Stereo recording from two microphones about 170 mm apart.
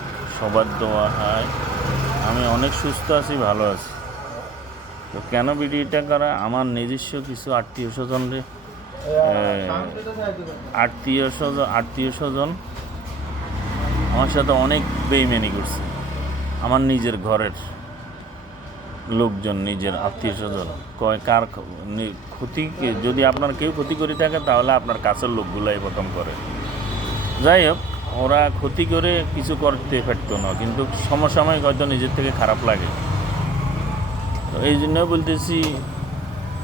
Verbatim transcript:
সবার দোয়া হয় আমি অনেক সুস্থ আছি, ভালো আছি। তো কেন ভিডিওটা করা, আমার নিজস্ব কিছু আত্মীয় স্বজনরে আত্মীয় স্বজন আত্মীয় স্বজন আমার সাথে অনেক বেইমানি করছে। আমার নিজের ঘরের লোকজন, নিজের আত্মীয় স্বজন কয় কার ক্ষতি, যদি আপনার কেউ ক্ষতি করে থাকে তাহলে আপনার কাছের লোকগুলাই প্রথম করে। যাই হোক, ওরা ক্ষতি করে কিছু করতে পারতো না, কিন্তু সমসাময়িক হয়তো নিজের থেকে খারাপ লাগে। তো এই জন্য বলতেছি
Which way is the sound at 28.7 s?
15° left (ahead or behind).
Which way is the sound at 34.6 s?
20° left (ahead or behind).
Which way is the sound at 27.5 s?
15° left (ahead or behind).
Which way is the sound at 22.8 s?
15° left (ahead or behind).